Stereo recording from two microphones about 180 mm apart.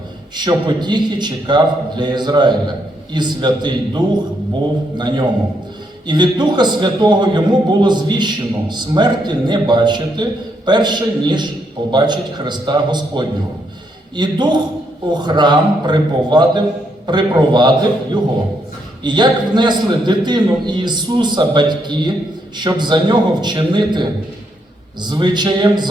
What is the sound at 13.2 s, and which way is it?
A man's voice, 25° right (ahead or behind).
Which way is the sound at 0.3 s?
25° right (ahead or behind).